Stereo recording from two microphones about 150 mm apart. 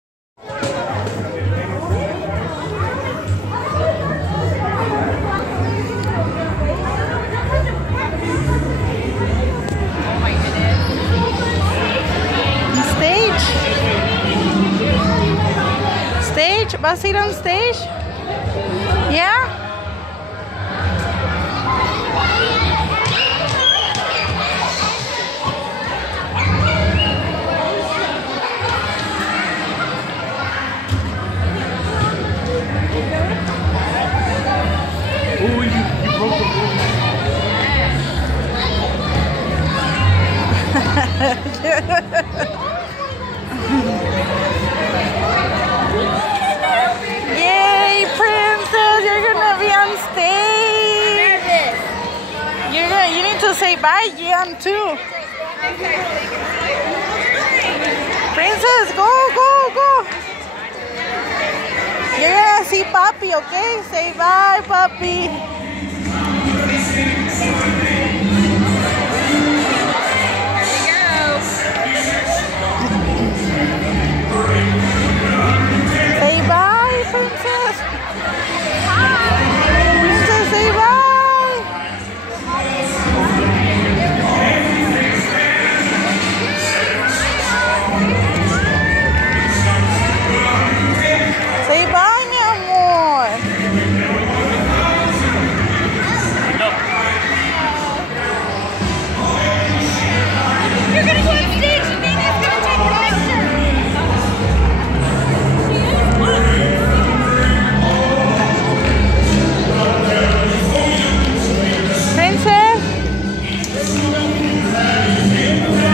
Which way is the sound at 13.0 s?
25° right (ahead or behind).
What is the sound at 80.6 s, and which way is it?
Music, 20° right (ahead or behind).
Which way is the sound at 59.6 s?
5° right (ahead or behind).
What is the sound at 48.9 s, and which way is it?
Female singing, 35° right (ahead or behind).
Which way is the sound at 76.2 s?
25° right (ahead or behind).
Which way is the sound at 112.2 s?
5° right (ahead or behind).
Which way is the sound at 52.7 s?
30° right (ahead or behind).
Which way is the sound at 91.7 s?
25° right (ahead or behind).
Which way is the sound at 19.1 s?
20° right (ahead or behind).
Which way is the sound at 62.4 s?
15° right (ahead or behind).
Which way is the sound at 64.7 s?
25° right (ahead or behind).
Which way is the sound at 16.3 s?
25° right (ahead or behind).